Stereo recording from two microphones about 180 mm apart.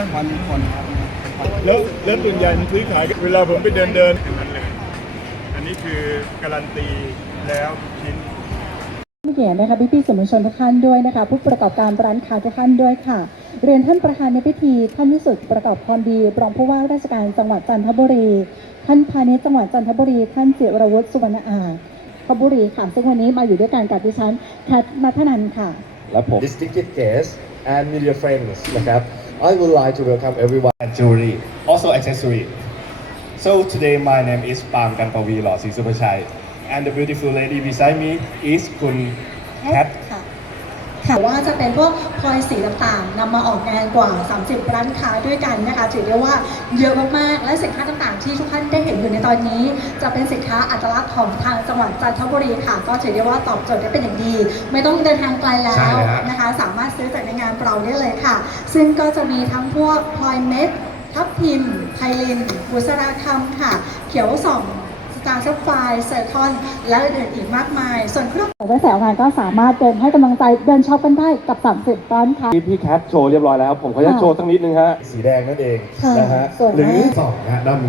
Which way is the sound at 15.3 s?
55° right (ahead or behind).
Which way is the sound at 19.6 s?
55° right (ahead or behind).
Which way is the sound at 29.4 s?
60° right (ahead or behind).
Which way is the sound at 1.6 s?
30° left (ahead or behind).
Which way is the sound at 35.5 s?
75° right (ahead or behind).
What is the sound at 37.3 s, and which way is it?
A woman's voice, 75° right (ahead or behind).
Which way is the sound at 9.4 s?
65° right (ahead or behind).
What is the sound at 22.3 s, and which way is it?
A woman's voice, 70° right (ahead or behind).